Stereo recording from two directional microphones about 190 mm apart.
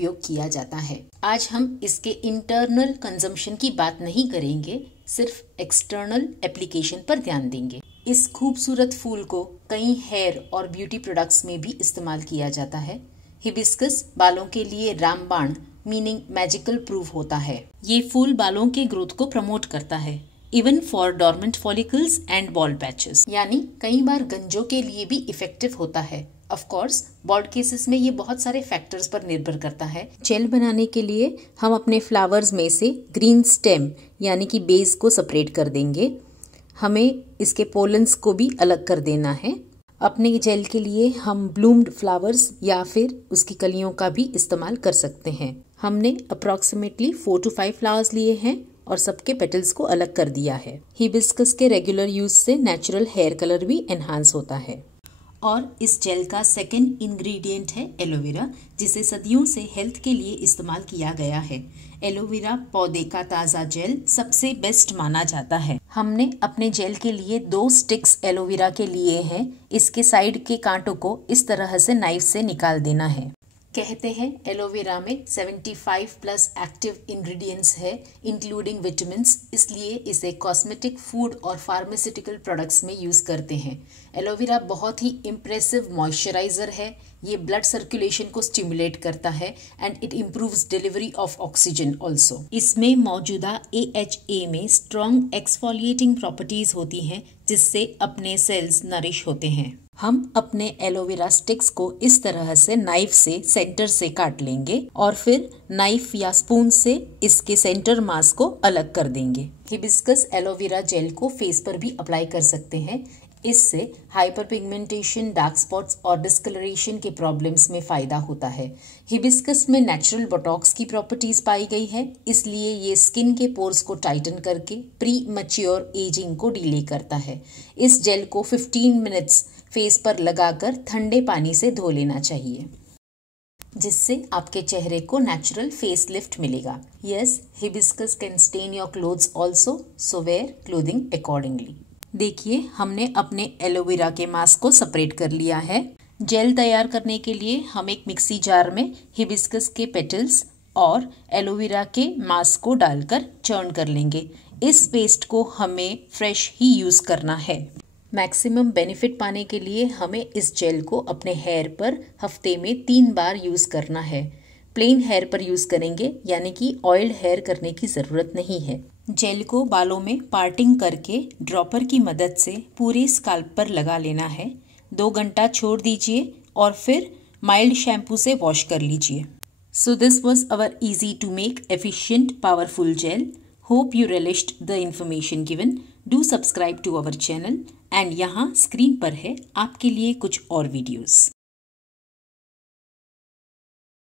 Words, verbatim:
उपयोग किया जाता है। आज हम इसके इंटरनल कंजम्पशन की बात नहीं करेंगे, सिर्फ एक्सटर्नल एप्लीकेशन पर ध्यान देंगे। इस खूबसूरत फूल को कई हेयर और ब्यूटी प्रोडक्ट्स में भी इस्तेमाल किया जाता है। हिबिस्कस बालों के लिए रामबाण मीनिंग मैजिकल प्रूव होता है। ये फूल बालों के ग्रोथ को प्रमोट करता है, even for dormant follicles and bold patches, यानी कई बार गंजों के लिए भी इफेक्टिव होता है। ऑफ कोर्स बॉल्ड केसेस में ये बहुत सारे फैक्टर्स पर निर्भर करता है। जेल बनाने के लिए हम अपने फ्लावर्स में से ग्रीन स्टेम यानी कि बेस को सेपरेट कर देंगे। हमें इसके पोलन्स को भी अलग कर देना है। अपने जेल के लिए हम ब्लूम्ड फ्लावर्स या फिर उसकी कलियों का भी इस्तेमाल कर सकते हैं। हमने approximately four to five flowers लिए हैं और सबके पेटल्स को अलग कर दिया है। हिबिस्कस के रेगुलर यूज से नेचुरल हेयर कलर भी एनहांस होता है। और इस जेल का सेकेंड इंग्रेडिएंट है एलोवेरा, जिसे सदियों से हेल्थ के लिए इस्तेमाल किया गया है। एलोवेरा पौधे का ताज़ा जेल सबसे बेस्ट माना जाता है। हमने अपने जेल के लिए दो स्टिक्स एलोवेरा के लिए हैं। इसके साइड के कांटों को इस तरह से नाइफ से निकाल देना है। कहते हैं एलोवेरा में पचहत्तर प्लस एक्टिव इंग्रेडिएंट्स है, इंक्लूडिंग विटामिन्स, इसलिए इसे कॉस्मेटिक, फूड और फार्मास्यूटिकल प्रोडक्ट्स में यूज़ करते हैं। एलोवेरा बहुत ही इम्प्रेसिव मॉइस्चराइजर है। ये ब्लड सर्कुलेशन को स्टिमुलेट करता है and it improves delivery of oxygen also. इसमें मौजूदा ए एच ए में स्ट्रॉन्ग एक्सफोलिएटिंग प्रॉपर्टीज होती हैं, जिससे अपने सेल्स नरिश होते हैं। हम अपने एलोवेरा स्टिक्स को इस तरह से नाइफ से सेंटर से काट लेंगे और फिर नाइफ या स्पून से इसके सेंटर मास को अलग कर देंगे। हिबिस्कस एलोवेरा जेल को फेस पर भी अप्लाई कर सकते हैं। इससे हाइपर पिगमेंटेशन, डार्क स्पॉट्स और डिस्कलरेशन के प्रॉब्लम्स में फ़ायदा होता है। हिबिस्कस में नेचुरल बोटॉक्स की प्रॉपर्टीज़ पाई गई है, इसलिए ये स्किन के पोर्स को टाइटन करके प्री मैच्योर एजिंग को डिले करता है। इस जेल को फिफ्टीन मिनट्स फेस पर लगाकर ठंडे पानी से धो लेना चाहिए, जिससे आपके चेहरे को नेचुरल फेस लिफ्ट मिलेगा। Yes, hibiscus can stand your clothes also, so where clothing accordingly. देखिए, हमने अपने एलोवेरा के मास्क को सेपरेट कर लिया है। जेल तैयार करने के लिए हम एक मिक्सी जार में हिबिस्कस के पेटल्स और एलोवेरा के मास्क को डालकर चर्न कर लेंगे। इस पेस्ट को हमें फ्रेश ही यूज़ करना है। मैक्सिमम बेनिफिट पाने के लिए हमें इस जेल को अपने हेयर पर हफ्ते में तीन बार यूज़ करना है। प्लेन हेयर पर यूज़ करेंगे, यानी कि ऑयल्ड हेयर करने की ज़रूरत नहीं है। जेल को बालों में पार्टिंग करके ड्रॉपर की मदद से पूरे स्काल्प पर लगा लेना है। दो घंटा छोड़ दीजिए और फिर माइल्ड शैम्पू से वॉश कर लीजिए। So this was our easy to make efficient powerful jail. Hope you रिलिश्ड the information given. Do subscribe to our channel and यहाँ स्क्रीन पर है आपके लिए कुछ और वीडियोस।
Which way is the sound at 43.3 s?
20° left (ahead or behind).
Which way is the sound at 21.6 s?
25° left (ahead or behind).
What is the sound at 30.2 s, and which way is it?
A woman's voice, 20° left (ahead or behind).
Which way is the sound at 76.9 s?
30° left (ahead or behind).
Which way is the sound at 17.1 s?
25° left (ahead or behind).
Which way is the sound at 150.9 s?
25° left (ahead or behind).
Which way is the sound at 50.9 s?
Centre (ahead or behind).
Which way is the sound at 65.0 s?
30° left (ahead or behind).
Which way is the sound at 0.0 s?
25° left (ahead or behind).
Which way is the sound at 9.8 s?
25° left (ahead or behind).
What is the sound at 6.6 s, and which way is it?
A woman's voice, centre (ahead or behind).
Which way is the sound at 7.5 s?
25° left (ahead or behind).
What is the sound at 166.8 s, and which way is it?
A woman's voice, 20° left (ahead or behind).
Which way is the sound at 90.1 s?
30° left (ahead or behind).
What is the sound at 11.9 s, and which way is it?
A woman's voice, 25° left (ahead or behind).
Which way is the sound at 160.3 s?
20° left (ahead or behind).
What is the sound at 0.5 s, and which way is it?
A woman's voice, 5° left (ahead or behind).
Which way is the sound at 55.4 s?
35° left (ahead or behind).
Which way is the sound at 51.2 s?
15° left (ahead or behind).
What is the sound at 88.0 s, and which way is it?
Speech, 30° left (ahead or behind).